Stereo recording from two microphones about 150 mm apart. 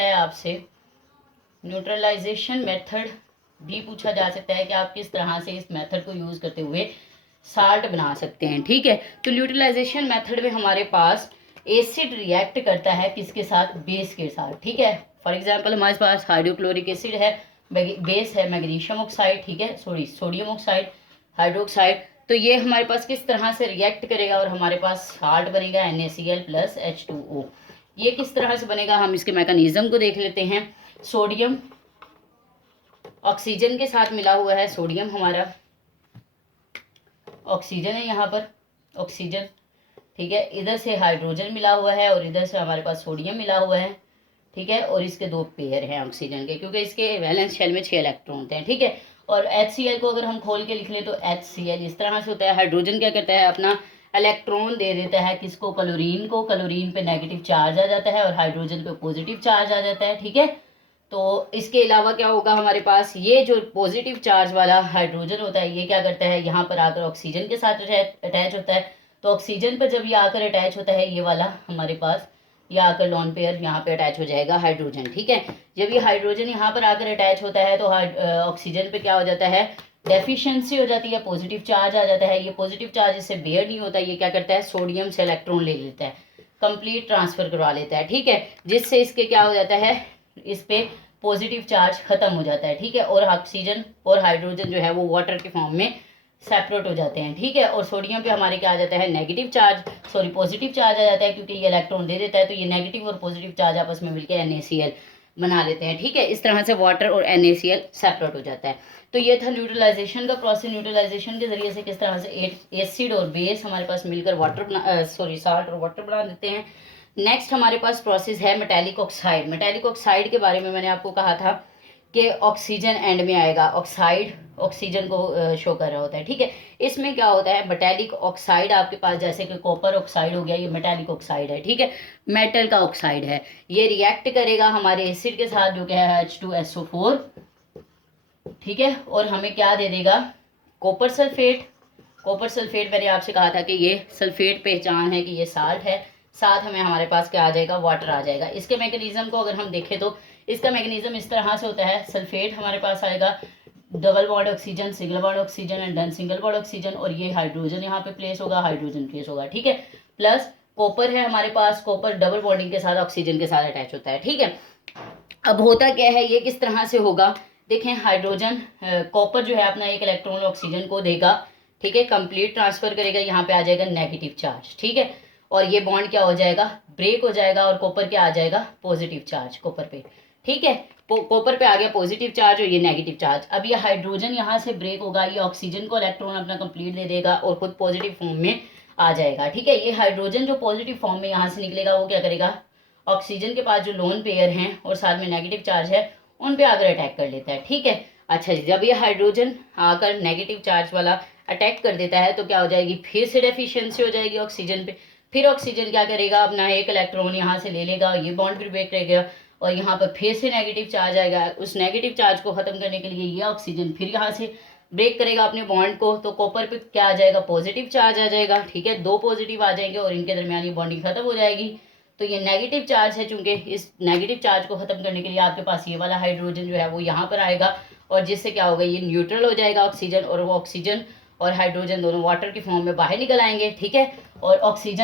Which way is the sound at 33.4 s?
60° left (ahead or behind).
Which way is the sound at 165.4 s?
65° left (ahead or behind).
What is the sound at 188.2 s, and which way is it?
A woman's voice, 55° left (ahead or behind).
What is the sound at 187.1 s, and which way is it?
Speech, 55° left (ahead or behind).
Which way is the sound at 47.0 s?
65° left (ahead or behind).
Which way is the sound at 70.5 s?
45° left (ahead or behind).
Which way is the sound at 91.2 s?
50° left (ahead or behind).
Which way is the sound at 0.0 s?
50° left (ahead or behind).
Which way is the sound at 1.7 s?
50° left (ahead or behind).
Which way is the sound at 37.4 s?
50° left (ahead or behind).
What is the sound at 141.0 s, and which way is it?
Speech, 50° left (ahead or behind).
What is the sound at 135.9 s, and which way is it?
Speech, 35° left (ahead or behind).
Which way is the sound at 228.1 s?
60° left (ahead or behind).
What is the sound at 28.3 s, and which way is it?
A woman's voice, 55° left (ahead or behind).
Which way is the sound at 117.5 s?
65° left (ahead or behind).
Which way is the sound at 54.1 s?
55° left (ahead or behind).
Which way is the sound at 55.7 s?
40° left (ahead or behind).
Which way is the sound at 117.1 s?
65° left (ahead or behind).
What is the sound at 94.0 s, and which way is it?
A woman's voice, 50° left (ahead or behind).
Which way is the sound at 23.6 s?
60° left (ahead or behind).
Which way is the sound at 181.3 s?
65° left (ahead or behind).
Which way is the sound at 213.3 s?
45° left (ahead or behind).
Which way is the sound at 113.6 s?
55° left (ahead or behind).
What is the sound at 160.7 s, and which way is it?
Speech, 50° left (ahead or behind).